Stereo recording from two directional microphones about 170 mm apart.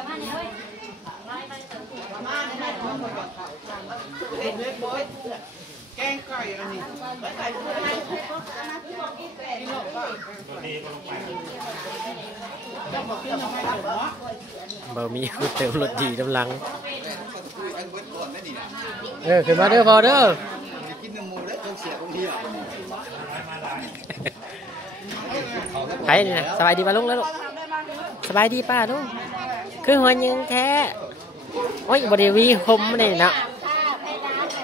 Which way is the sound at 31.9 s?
15° left (ahead or behind).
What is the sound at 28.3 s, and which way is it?
Speech, 15° left (ahead or behind).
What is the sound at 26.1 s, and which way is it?
Speech, 10° left (ahead or behind).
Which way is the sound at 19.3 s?
20° right (ahead or behind).